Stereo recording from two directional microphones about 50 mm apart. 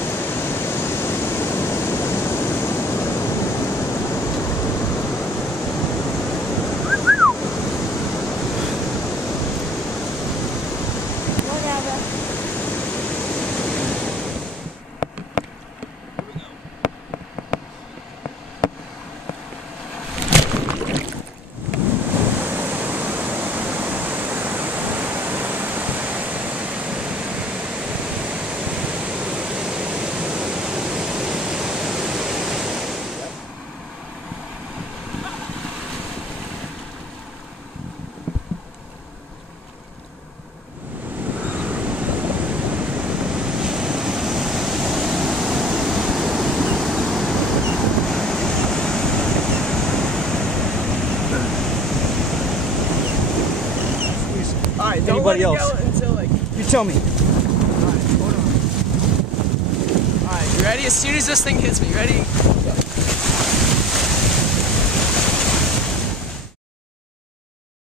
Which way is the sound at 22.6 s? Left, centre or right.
Right.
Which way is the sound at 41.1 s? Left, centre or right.
Right.